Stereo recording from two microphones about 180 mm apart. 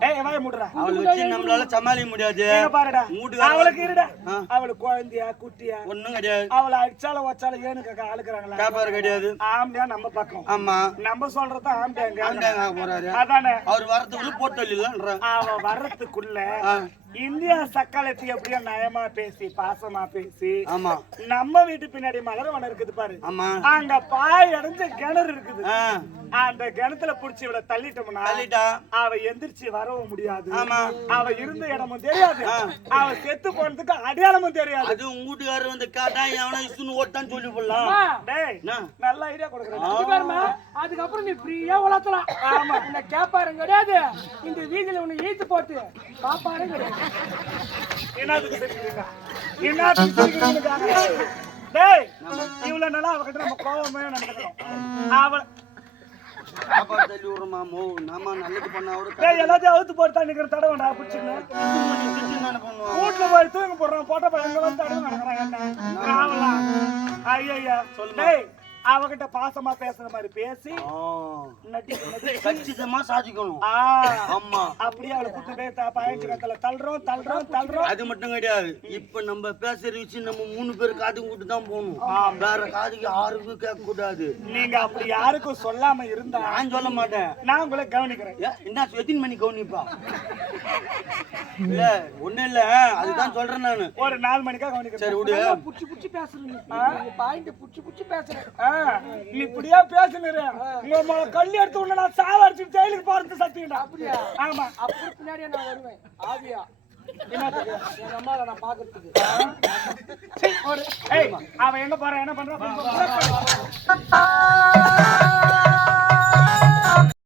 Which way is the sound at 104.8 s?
35° right (ahead or behind).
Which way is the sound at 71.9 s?
50° left (ahead or behind).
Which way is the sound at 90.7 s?
15° right (ahead or behind).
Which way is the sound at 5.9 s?
Centre (ahead or behind).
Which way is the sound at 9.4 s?
5° left (ahead or behind).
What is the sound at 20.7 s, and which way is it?
Speech, 15° left (ahead or behind).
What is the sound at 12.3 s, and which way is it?
Speech, 15° left (ahead or behind).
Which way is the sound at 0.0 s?
Centre (ahead or behind).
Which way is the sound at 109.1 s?
40° right (ahead or behind).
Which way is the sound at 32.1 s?
20° right (ahead or behind).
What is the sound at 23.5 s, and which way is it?
Speech, 10° left (ahead or behind).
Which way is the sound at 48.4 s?
35° left (ahead or behind).